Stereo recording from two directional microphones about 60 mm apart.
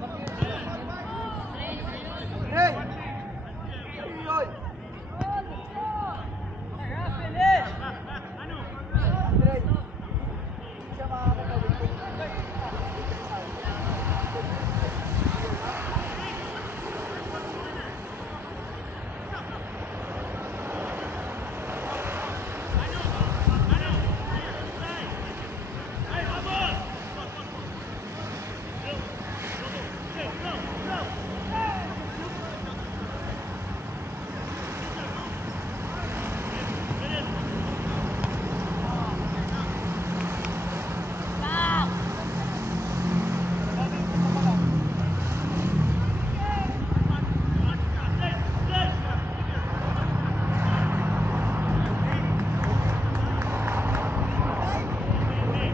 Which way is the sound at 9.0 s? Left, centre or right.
Right.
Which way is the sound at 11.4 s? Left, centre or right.
Right.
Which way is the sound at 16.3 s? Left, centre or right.
Right.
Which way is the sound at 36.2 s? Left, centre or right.
Right.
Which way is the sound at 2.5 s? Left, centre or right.
Right.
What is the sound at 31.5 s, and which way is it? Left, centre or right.
Vehicle, right.